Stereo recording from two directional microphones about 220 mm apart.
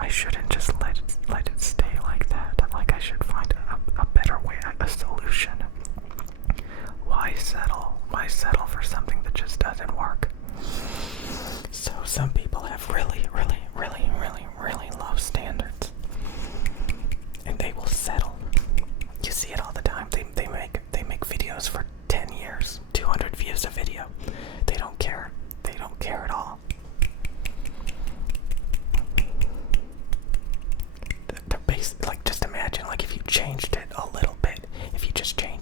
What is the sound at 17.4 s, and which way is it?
Whispering, 25° left (ahead or behind).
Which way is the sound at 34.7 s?
20° left (ahead or behind).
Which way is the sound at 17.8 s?
25° left (ahead or behind).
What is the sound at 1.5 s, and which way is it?
Whispering, 50° right (ahead or behind).